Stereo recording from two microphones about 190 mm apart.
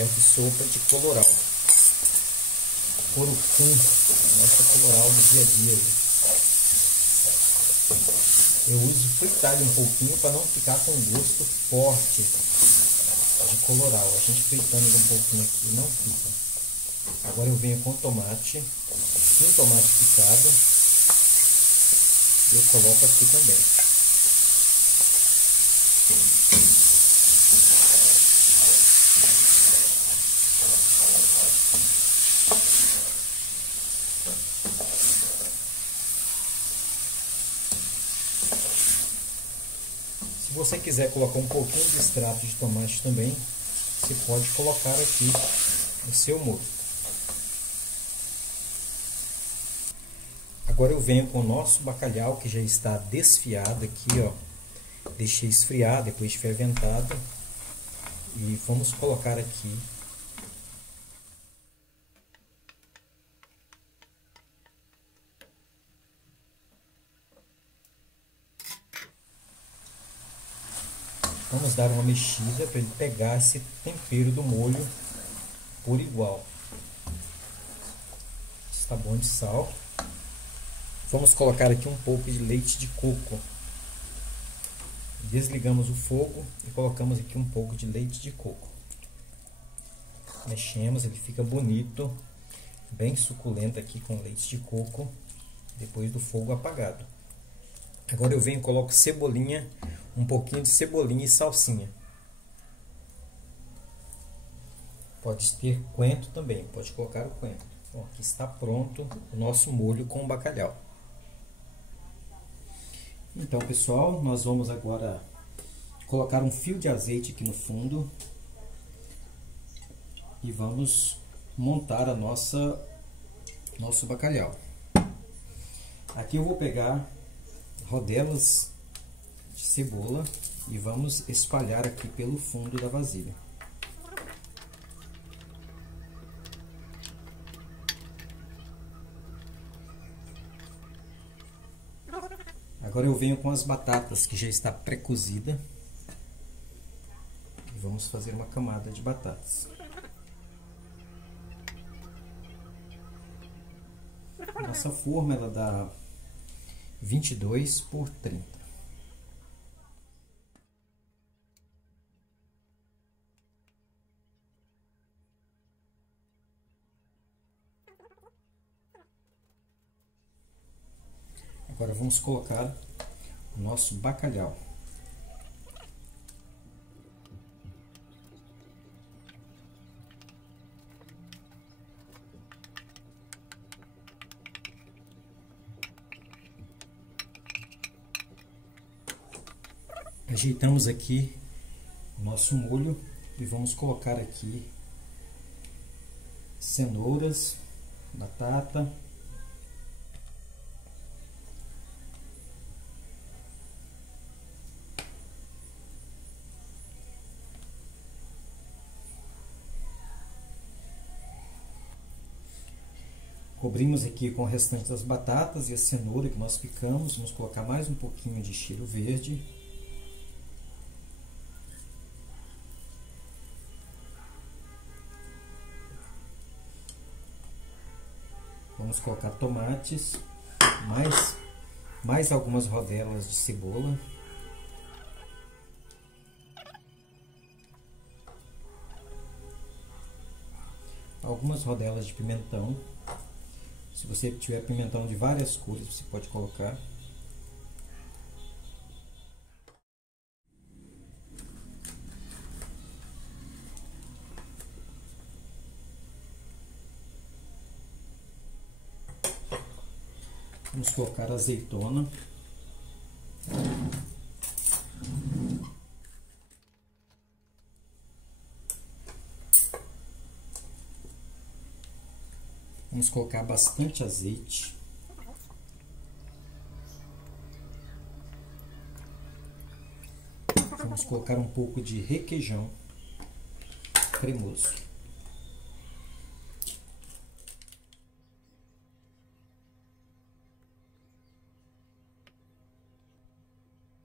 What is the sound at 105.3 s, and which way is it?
Speech, 35° left (ahead or behind).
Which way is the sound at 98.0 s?
50° left (ahead or behind).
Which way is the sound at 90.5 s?
40° left (ahead or behind).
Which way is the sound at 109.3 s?
50° left (ahead or behind).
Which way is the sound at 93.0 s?
40° left (ahead or behind).